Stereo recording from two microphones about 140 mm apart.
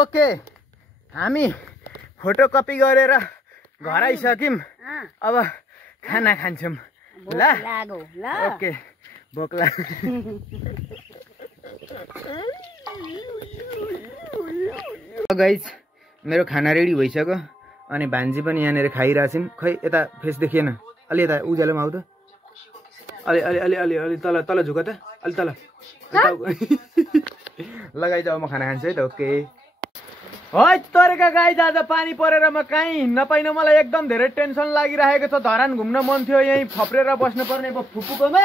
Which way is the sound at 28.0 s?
25° left (ahead or behind).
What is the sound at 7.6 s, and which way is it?
Speech, 15° right (ahead or behind).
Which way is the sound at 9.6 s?
30° left (ahead or behind).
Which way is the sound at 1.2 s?
10° left (ahead or behind).